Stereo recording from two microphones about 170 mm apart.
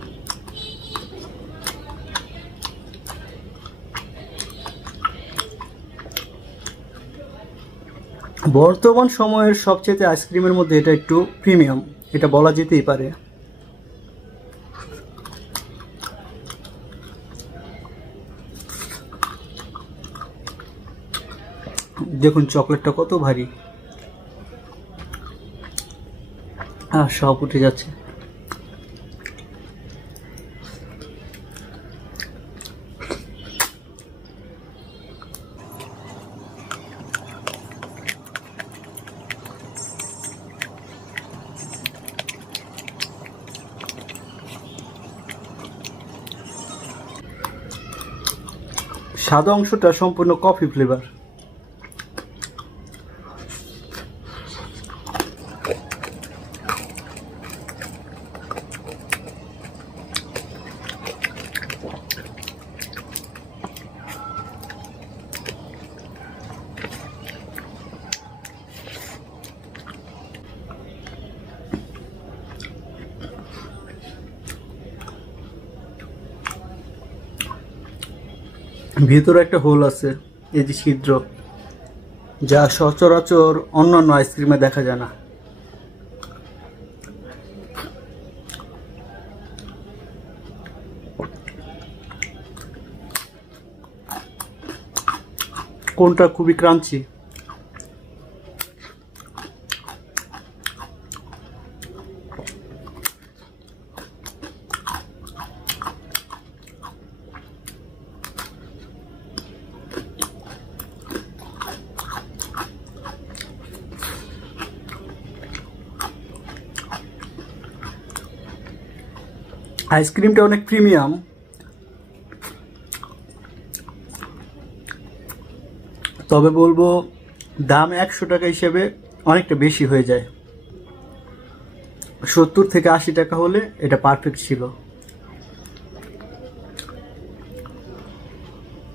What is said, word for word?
বর্তমান সময়ের সবচেয়ে আইসক্রিমের মধ্যে এটা একটু প্রিমিয়াম, এটা বলা যেতেই পারে। দেখুন চকলেটটা কত ভারী, আর সব উঠে যাচ্ছে। সাদা অংশটা সম্পূর্ণ কফি ফ্লেভার। ভিতরে একটা হোল আছে, এই যে ছিদ্র, যা সচরাচর অন্যান্য আইসক্রিমে দেখা যায় না। কোনটা খুবই ক্রাঞ্চি। আইসক্রিমটা অনেক প্রিমিয়াম, তবে বলবো দাম একশো টাকা হিসেবে অনেকটা বেশি হয়ে যায়। সত্তর থেকে আশি টাকা হলে এটা পারফেক্ট ছিল।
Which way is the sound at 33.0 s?
5° left (ahead or behind).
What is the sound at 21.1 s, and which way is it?
Chicken, 10° left (ahead or behind).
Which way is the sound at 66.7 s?
5° left (ahead or behind).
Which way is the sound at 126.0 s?
10° left (ahead or behind).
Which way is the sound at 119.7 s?
15° left (ahead or behind).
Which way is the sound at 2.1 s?
10° left (ahead or behind).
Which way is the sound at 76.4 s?
5° left (ahead or behind).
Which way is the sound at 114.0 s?
10° left (ahead or behind).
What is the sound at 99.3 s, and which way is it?
Chewing, 10° left (ahead or behind).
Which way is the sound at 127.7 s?
15° left (ahead or behind).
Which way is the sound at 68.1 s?
5° left (ahead or behind).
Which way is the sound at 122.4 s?
10° left (ahead or behind).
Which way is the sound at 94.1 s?
10° left (ahead or behind).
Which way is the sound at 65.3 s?
5° left (ahead or behind).